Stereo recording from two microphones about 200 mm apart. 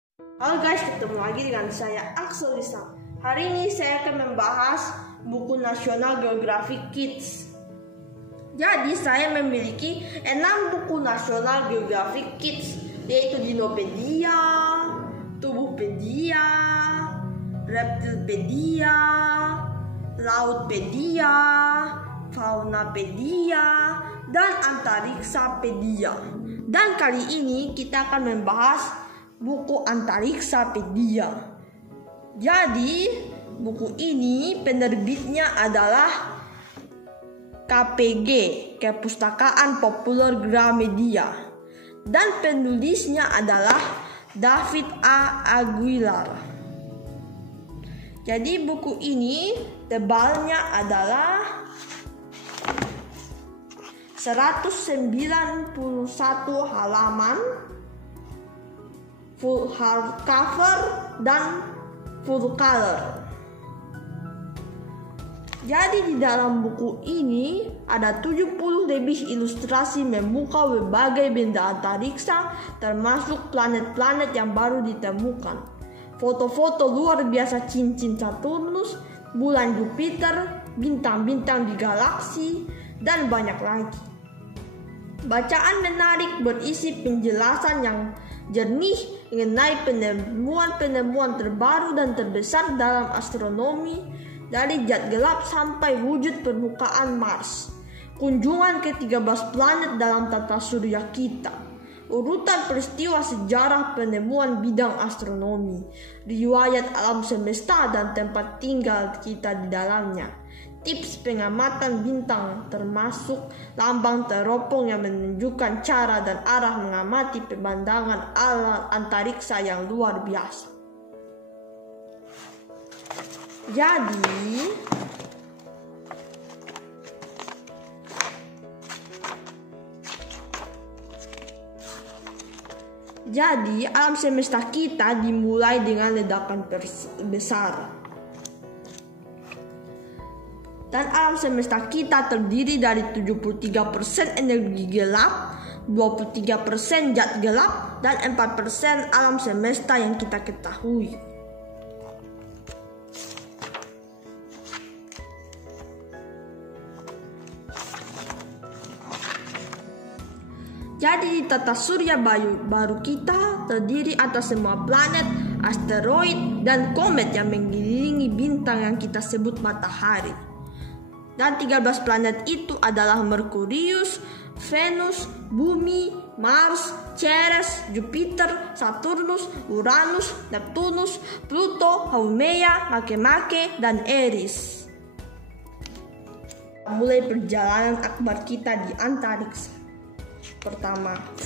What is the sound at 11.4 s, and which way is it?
A woman's voice, 40° right (ahead or behind).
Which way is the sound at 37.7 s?
50° right (ahead or behind).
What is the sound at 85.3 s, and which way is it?
A woman's voice, 45° right (ahead or behind).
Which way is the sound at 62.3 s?
45° right (ahead or behind).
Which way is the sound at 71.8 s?
40° right (ahead or behind).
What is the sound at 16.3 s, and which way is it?
Music, 60° right (ahead or behind).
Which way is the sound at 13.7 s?
45° right (ahead or behind).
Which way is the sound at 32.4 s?
55° right (ahead or behind).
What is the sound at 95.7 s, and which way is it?
A woman's voice, 40° right (ahead or behind).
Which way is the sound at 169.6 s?
55° right (ahead or behind).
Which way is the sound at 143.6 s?
50° right (ahead or behind).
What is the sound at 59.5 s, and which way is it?
A woman's voice, 45° right (ahead or behind).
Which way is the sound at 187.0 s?
55° right (ahead or behind).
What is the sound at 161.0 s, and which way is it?
A woman's voice, 45° right (ahead or behind).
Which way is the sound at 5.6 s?
45° right (ahead or behind).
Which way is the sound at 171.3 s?
55° right (ahead or behind).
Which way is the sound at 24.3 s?
55° right (ahead or behind).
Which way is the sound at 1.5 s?
40° right (ahead or behind).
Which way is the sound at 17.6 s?
65° right (ahead or behind).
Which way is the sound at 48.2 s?
50° right (ahead or behind).